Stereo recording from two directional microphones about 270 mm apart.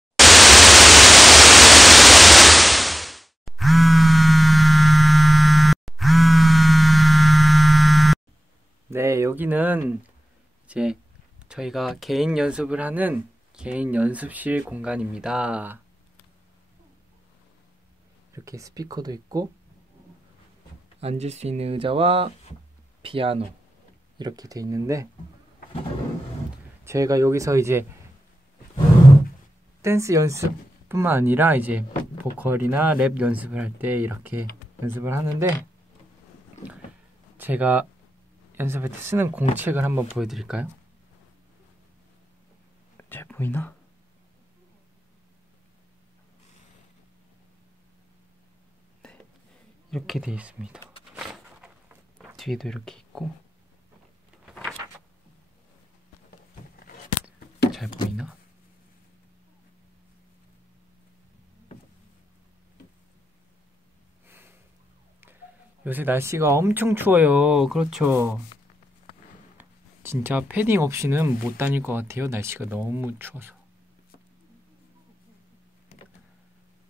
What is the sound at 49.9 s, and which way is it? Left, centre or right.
Speech, centre.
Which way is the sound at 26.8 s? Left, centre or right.
Centre.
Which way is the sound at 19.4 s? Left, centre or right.
Centre.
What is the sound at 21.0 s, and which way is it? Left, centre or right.
Speech, right.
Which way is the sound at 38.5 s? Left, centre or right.
Centre.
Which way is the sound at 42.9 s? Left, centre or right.
Centre.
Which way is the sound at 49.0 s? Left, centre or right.
Centre.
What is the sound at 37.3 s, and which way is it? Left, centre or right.
Speech, centre.